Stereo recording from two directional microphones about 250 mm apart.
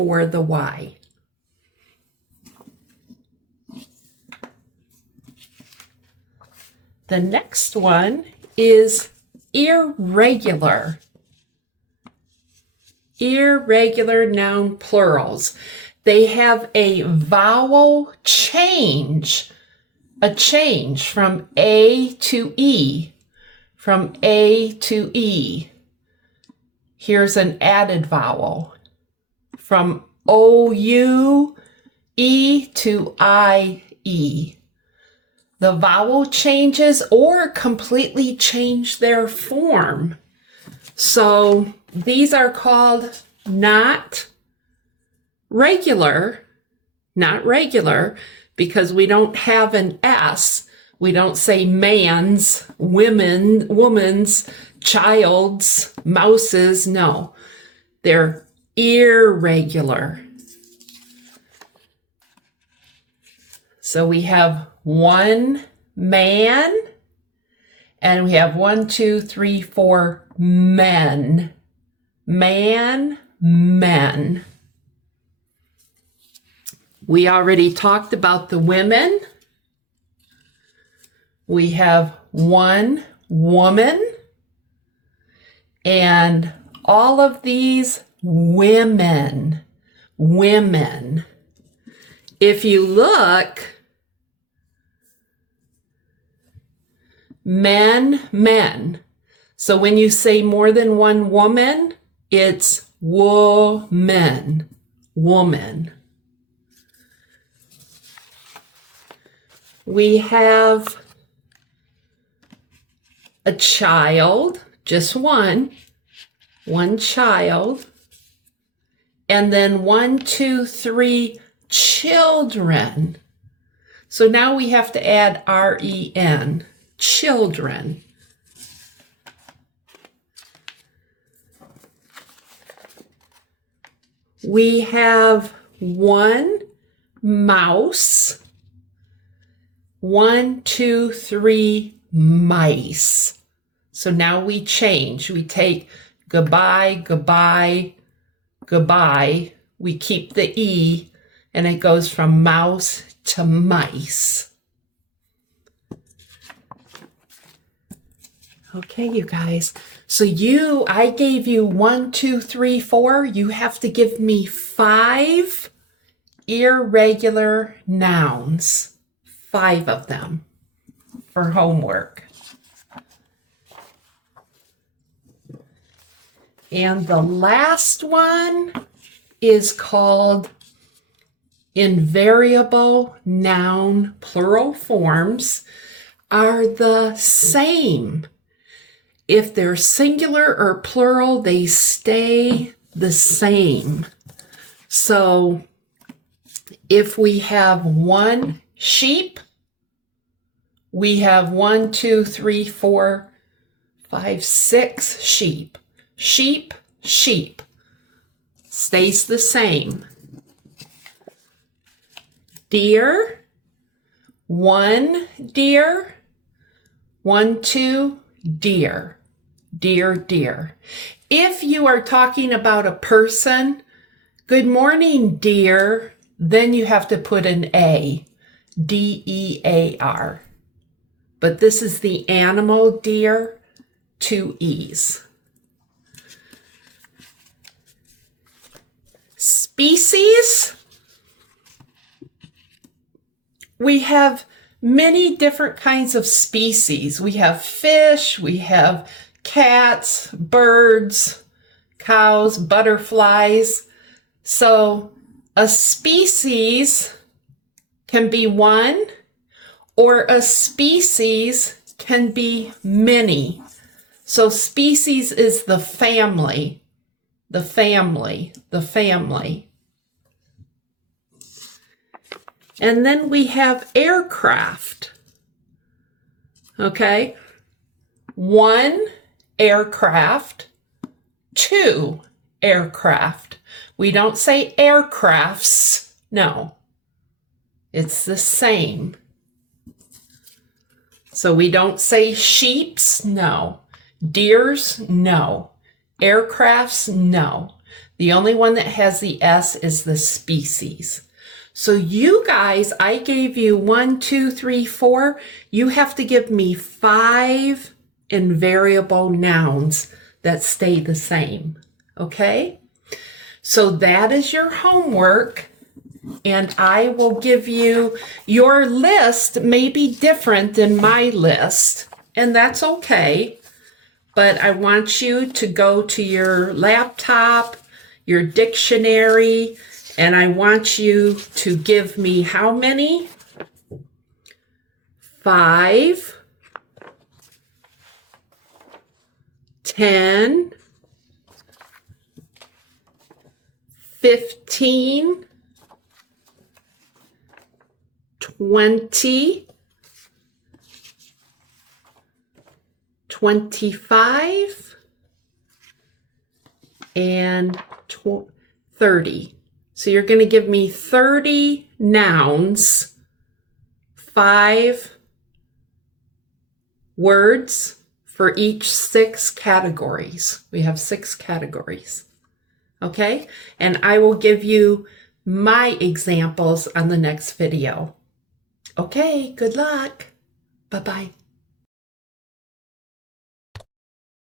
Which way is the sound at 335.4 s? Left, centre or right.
Right.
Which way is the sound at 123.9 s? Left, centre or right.
Right.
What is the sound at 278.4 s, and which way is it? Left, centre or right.
Speech, right.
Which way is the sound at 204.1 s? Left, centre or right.
Right.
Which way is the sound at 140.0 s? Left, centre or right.
Right.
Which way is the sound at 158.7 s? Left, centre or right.
Right.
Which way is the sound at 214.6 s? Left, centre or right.
Right.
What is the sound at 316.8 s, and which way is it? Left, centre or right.
Speech, right.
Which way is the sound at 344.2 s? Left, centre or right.
Right.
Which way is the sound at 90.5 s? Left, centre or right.
Right.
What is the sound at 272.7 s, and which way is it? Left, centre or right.
Speech, right.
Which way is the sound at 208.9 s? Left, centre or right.
Right.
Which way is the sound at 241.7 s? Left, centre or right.
Centre.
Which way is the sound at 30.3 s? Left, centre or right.
Right.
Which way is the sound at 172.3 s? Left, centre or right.
Centre.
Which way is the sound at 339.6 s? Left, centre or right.
Right.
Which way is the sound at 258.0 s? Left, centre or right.
Right.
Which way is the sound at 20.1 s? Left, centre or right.
Right.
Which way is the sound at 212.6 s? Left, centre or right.
Right.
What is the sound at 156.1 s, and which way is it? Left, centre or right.
Chopping, centre.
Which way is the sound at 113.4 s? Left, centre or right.
Right.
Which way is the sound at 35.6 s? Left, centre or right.
Right.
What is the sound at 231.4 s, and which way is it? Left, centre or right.
Speech, right.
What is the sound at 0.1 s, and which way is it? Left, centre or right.
Speech, right.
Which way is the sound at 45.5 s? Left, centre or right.
Right.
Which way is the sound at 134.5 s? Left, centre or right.
Right.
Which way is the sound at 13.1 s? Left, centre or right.
Right.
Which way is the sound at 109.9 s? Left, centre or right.
Right.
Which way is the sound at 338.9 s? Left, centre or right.
Right.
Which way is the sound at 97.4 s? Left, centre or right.
Right.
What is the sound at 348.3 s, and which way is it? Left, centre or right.
Speech, right.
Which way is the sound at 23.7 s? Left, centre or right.
Right.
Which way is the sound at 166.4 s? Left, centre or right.
Right.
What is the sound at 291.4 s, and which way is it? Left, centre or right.
Speech, right.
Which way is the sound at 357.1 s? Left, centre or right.
Right.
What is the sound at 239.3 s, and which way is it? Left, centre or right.
Speech, right.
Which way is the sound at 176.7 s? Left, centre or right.
Right.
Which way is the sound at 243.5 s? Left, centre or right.
Right.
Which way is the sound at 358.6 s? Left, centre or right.
Right.